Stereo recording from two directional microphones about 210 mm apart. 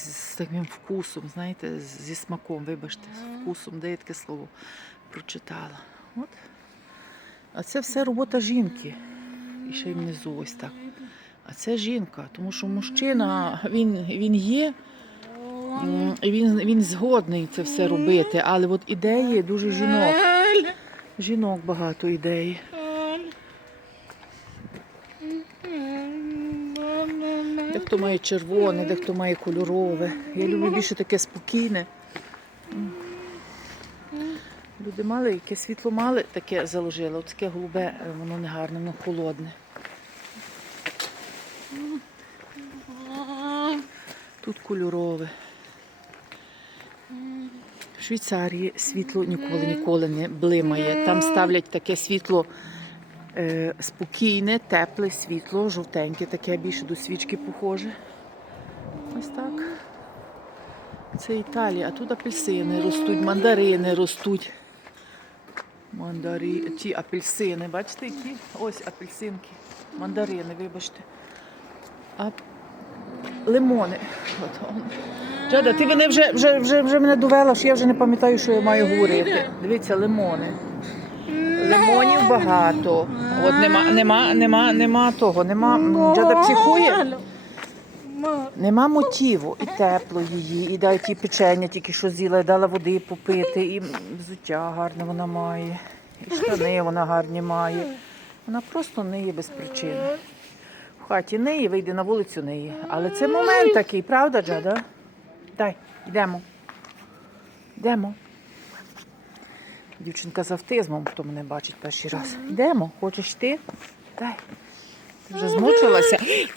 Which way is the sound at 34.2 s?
15° right (ahead or behind).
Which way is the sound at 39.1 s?
20° right (ahead or behind).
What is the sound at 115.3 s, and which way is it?
Speech, 15° right (ahead or behind).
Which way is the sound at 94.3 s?
10° right (ahead or behind).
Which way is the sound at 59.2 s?
15° right (ahead or behind).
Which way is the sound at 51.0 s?
35° right (ahead or behind).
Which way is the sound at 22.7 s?
30° right (ahead or behind).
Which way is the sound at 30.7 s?
15° right (ahead or behind).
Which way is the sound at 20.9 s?
10° right (ahead or behind).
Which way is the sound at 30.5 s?
40° right (ahead or behind).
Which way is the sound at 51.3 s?
20° right (ahead or behind).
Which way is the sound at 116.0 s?
35° right (ahead or behind).